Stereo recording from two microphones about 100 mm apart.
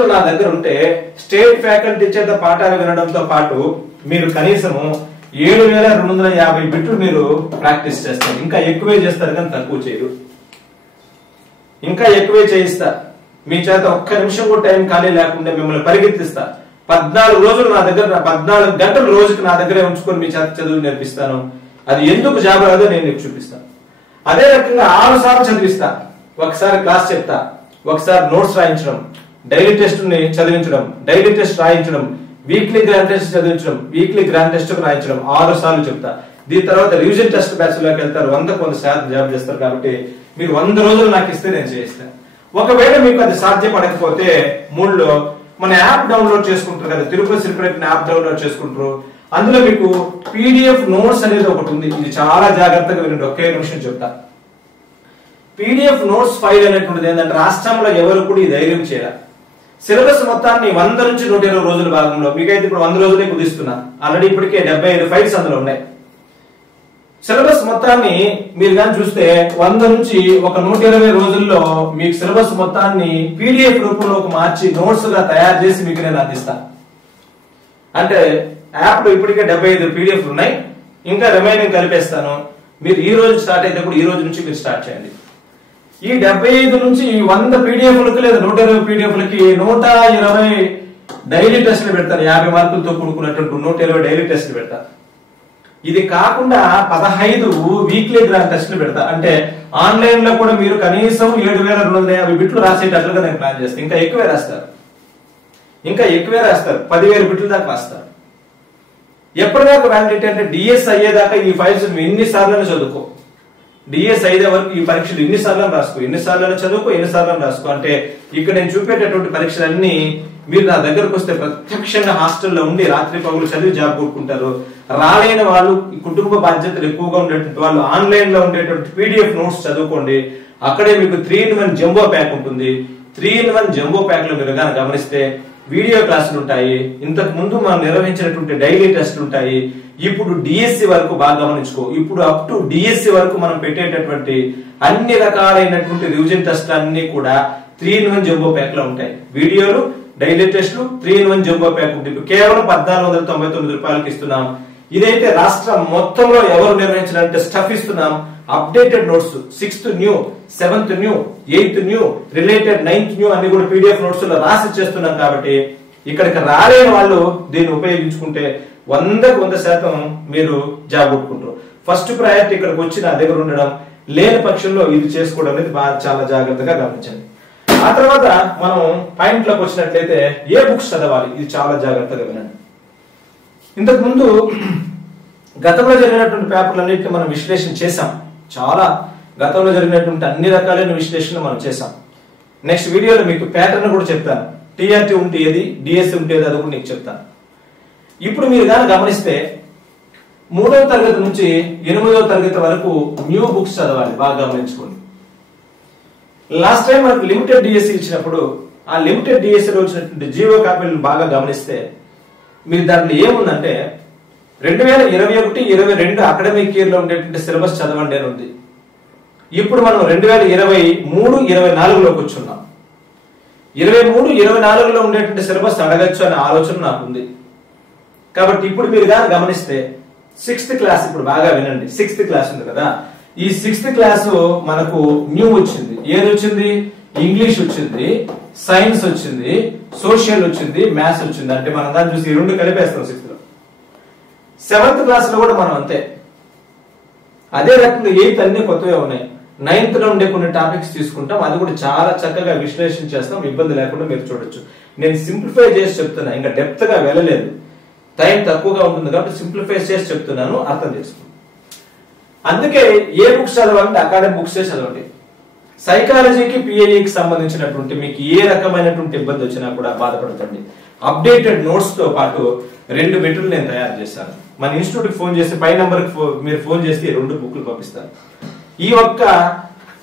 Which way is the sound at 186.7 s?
5° left (ahead or behind).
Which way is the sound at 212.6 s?
5° left (ahead or behind).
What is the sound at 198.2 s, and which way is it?
A man's voice, centre (ahead or behind).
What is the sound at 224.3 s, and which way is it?
A man's voice, 10° left (ahead or behind).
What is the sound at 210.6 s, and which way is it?
A man's voice, centre (ahead or behind).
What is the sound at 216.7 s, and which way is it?
A man's voice, 10° left (ahead or behind).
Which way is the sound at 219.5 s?
5° left (ahead or behind).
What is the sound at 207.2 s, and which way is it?
A man's voice, 15° left (ahead or behind).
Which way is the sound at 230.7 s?
15° left (ahead or behind).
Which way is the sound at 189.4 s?
5° left (ahead or behind).